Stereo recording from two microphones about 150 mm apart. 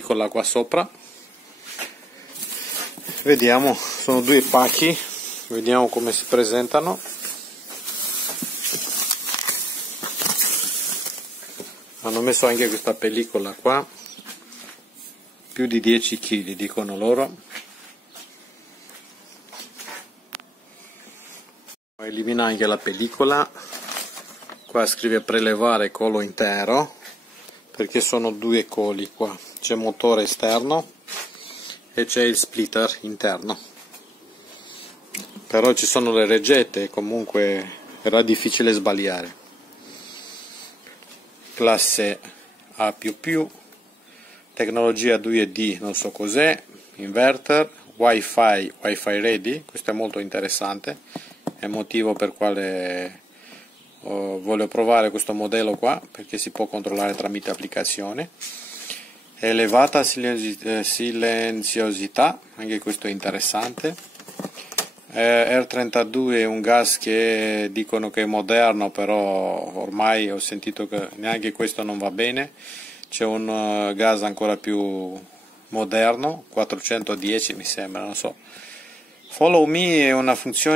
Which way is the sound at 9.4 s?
25° left (ahead or behind).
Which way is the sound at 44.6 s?
10° left (ahead or behind).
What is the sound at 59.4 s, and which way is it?
Speech, 10° left (ahead or behind).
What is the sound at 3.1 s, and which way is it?
Speech, 20° left (ahead or behind).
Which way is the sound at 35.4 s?
20° left (ahead or behind).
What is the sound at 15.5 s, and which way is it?
Speech, 5° left (ahead or behind).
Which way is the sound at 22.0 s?
25° left (ahead or behind).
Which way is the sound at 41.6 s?
15° left (ahead or behind).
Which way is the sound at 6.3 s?
Centre (ahead or behind).